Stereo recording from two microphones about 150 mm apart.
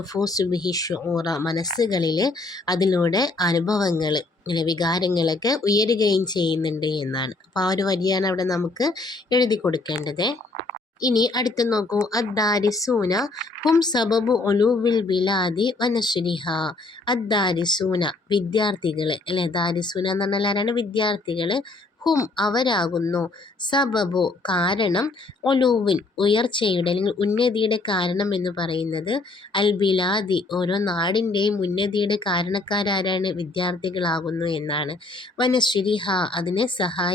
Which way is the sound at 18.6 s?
35° left (ahead or behind).